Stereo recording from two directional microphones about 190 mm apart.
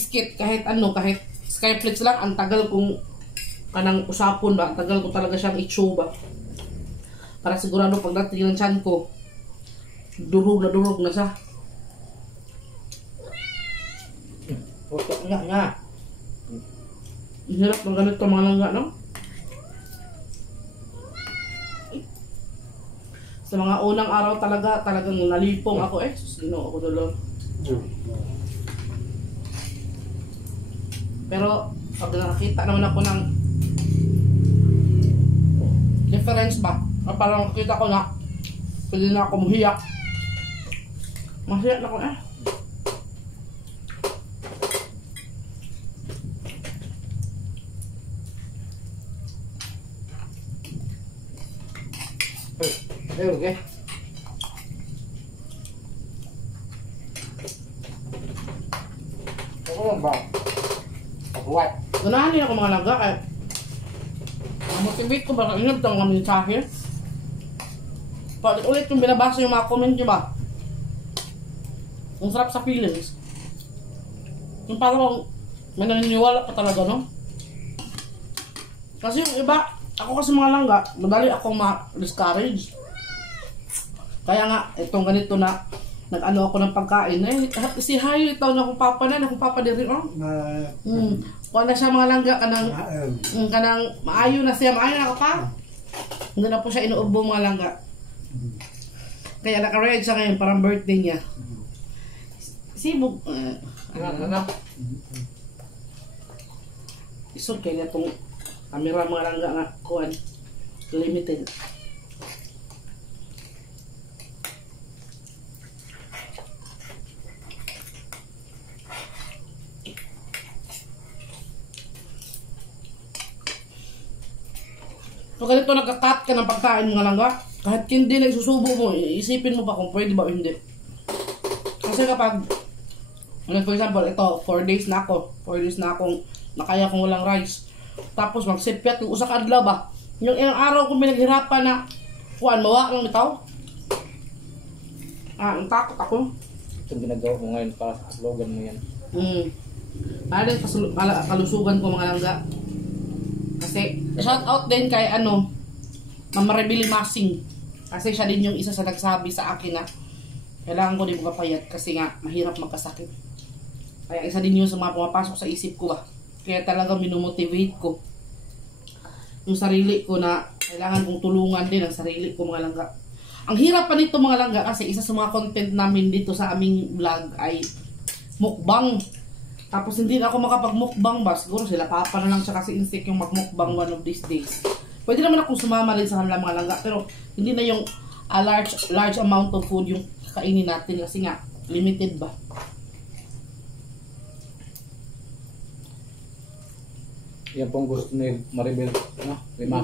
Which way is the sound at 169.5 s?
25° left (ahead or behind).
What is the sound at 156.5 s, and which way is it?
A woman's voice, 30° left (ahead or behind).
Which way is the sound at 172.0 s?
25° left (ahead or behind).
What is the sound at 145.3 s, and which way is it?
A woman's voice, 30° left (ahead or behind).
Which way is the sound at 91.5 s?
45° left (ahead or behind).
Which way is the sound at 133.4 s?
25° left (ahead or behind).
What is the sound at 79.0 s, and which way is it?
Speech, 30° left (ahead or behind).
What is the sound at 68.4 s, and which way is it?
Speech, 30° left (ahead or behind).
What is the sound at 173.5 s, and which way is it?
A woman's voice, 30° left (ahead or behind).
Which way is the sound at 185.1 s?
25° left (ahead or behind).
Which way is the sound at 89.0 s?
45° left (ahead or behind).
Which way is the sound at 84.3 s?
30° left (ahead or behind).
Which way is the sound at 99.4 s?
45° left (ahead or behind).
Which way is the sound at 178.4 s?
25° left (ahead or behind).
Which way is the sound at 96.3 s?
45° left (ahead or behind).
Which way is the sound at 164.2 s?
25° left (ahead or behind).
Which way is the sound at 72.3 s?
25° left (ahead or behind).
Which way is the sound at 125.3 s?
30° left (ahead or behind).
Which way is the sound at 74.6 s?
25° left (ahead or behind).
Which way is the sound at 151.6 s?
25° left (ahead or behind).